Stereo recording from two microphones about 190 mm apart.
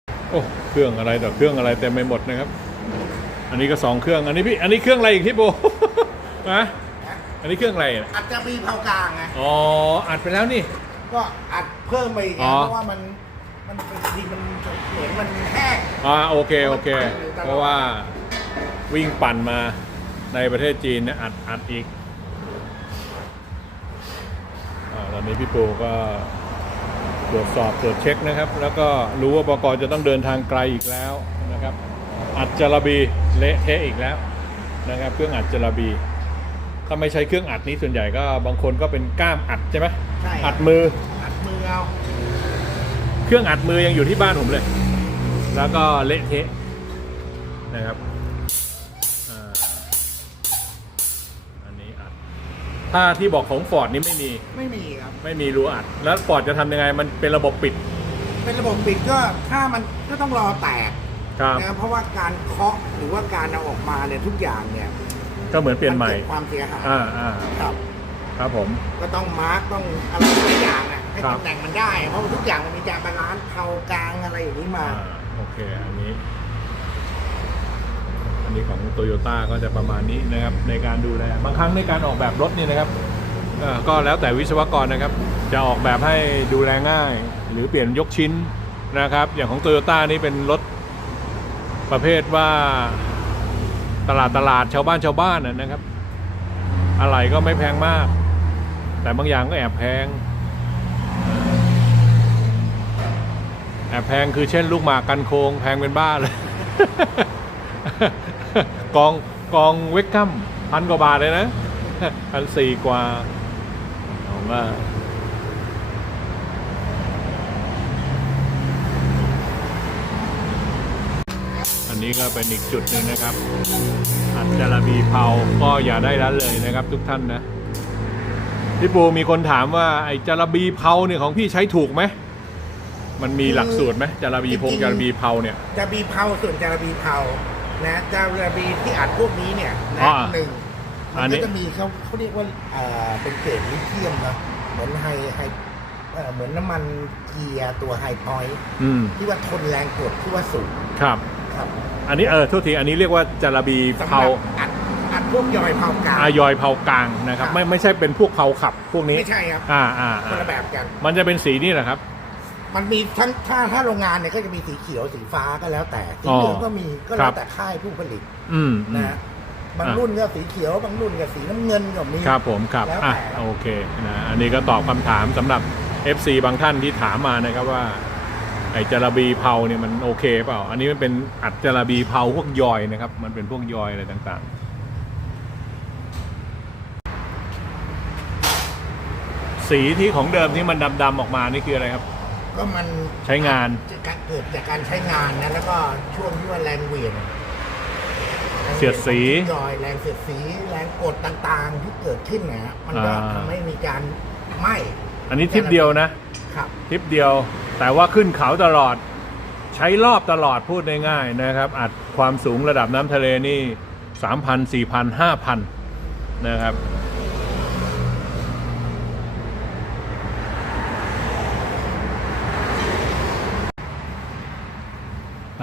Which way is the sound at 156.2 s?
Centre (ahead or behind).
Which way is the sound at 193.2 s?
5° left (ahead or behind).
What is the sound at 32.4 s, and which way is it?
Speech, 5° right (ahead or behind).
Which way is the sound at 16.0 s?
5° right (ahead or behind).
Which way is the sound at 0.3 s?
Centre (ahead or behind).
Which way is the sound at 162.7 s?
25° right (ahead or behind).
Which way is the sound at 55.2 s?
10° right (ahead or behind).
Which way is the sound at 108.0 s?
Centre (ahead or behind).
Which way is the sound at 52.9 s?
10° right (ahead or behind).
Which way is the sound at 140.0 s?
5° right (ahead or behind).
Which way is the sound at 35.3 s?
Centre (ahead or behind).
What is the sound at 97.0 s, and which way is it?
Speech, 5° right (ahead or behind).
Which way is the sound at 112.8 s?
5° right (ahead or behind).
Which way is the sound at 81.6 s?
20° right (ahead or behind).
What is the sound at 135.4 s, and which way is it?
Speech, 10° right (ahead or behind).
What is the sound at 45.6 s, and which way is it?
Speech, 10° right (ahead or behind).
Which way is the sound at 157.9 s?
15° right (ahead or behind).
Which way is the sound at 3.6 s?
Centre (ahead or behind).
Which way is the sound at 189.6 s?
Centre (ahead or behind).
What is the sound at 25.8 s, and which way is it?
Speech, 5° right (ahead or behind).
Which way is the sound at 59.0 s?
10° right (ahead or behind).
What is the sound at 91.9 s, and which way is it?
Speech, 5° right (ahead or behind).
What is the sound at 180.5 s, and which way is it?
Speech, 5° right (ahead or behind).